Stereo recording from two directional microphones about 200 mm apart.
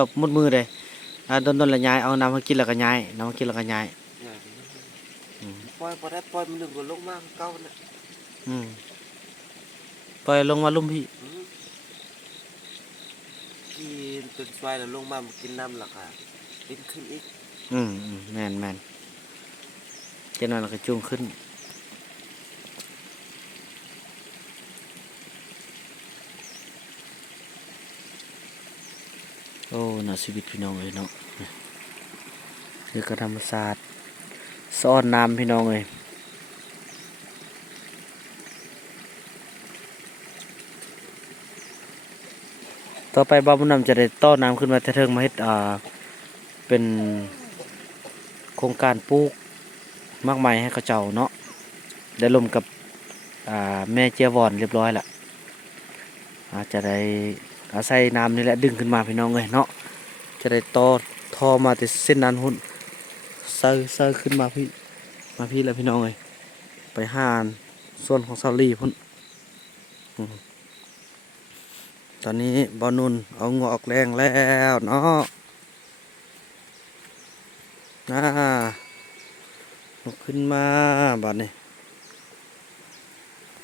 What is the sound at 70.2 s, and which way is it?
Speech, 30° left (ahead or behind).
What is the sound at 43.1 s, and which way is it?
Speech, 15° left (ahead or behind).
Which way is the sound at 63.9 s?
40° left (ahead or behind).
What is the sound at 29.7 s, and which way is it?
Speech, 25° left (ahead or behind).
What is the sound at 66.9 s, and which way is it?
Speech, 15° left (ahead or behind).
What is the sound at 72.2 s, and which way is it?
Speech, 25° left (ahead or behind).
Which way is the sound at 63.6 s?
30° left (ahead or behind).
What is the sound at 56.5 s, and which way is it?
Speech, 5° left (ahead or behind).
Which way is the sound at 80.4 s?
25° left (ahead or behind).